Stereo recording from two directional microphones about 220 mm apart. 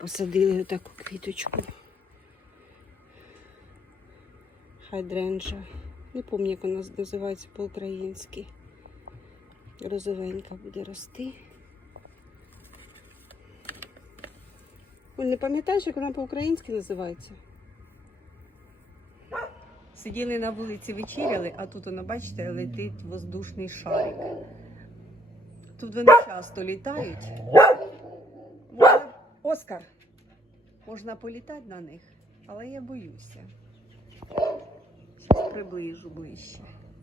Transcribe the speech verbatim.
посадили таку квіточку. Хайдренджа. Не пам'ятаю, як вона називається по-українськи. Розовенька буде рости. Ой, не пам'ятаєш, як вона по-українськи називається? Сиділи на вулиці, вечеряли, а тут, воно, бачите, летить воздушний шарик. Тут вони часто літають. Можна... Оскар! Можна політати на них, але я боюся. Зараз приближу ближче.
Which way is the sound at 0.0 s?
5° right (ahead or behind).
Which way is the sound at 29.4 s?
10° left (ahead or behind).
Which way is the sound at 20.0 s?
10° left (ahead or behind).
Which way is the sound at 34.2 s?
20° right (ahead or behind).